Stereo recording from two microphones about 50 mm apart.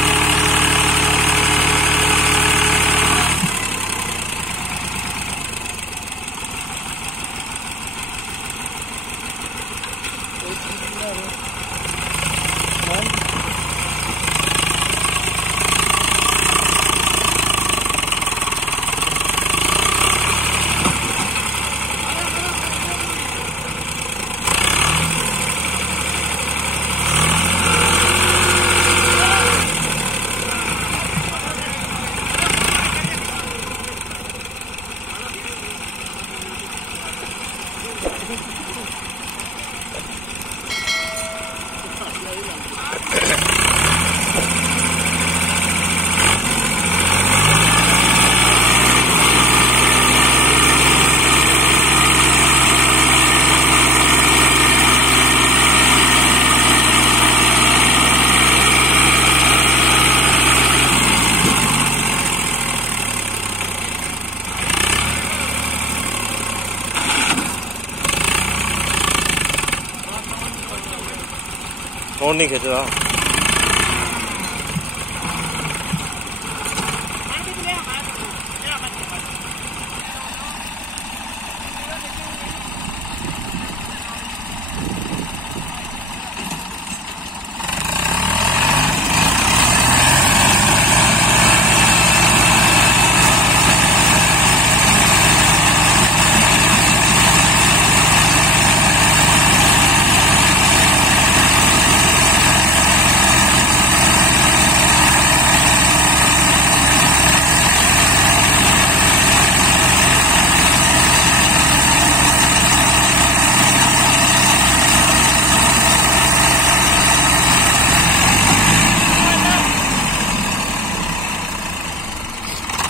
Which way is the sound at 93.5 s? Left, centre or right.
Right.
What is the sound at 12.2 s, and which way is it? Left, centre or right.
Vehicle, centre.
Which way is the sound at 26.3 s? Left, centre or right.
Right.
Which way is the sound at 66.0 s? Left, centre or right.
Right.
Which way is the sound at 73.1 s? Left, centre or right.
Centre.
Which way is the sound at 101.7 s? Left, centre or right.
Centre.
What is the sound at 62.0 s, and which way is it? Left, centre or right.
Vehicle, right.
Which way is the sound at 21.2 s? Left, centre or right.
Right.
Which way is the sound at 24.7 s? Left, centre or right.
Right.